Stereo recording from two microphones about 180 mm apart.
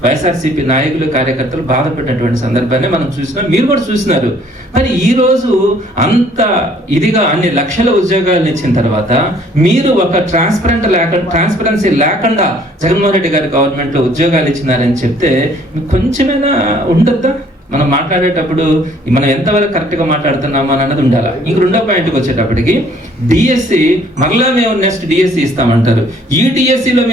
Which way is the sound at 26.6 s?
40° right (ahead or behind).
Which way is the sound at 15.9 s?
40° right (ahead or behind).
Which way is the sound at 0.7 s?
40° right (ahead or behind).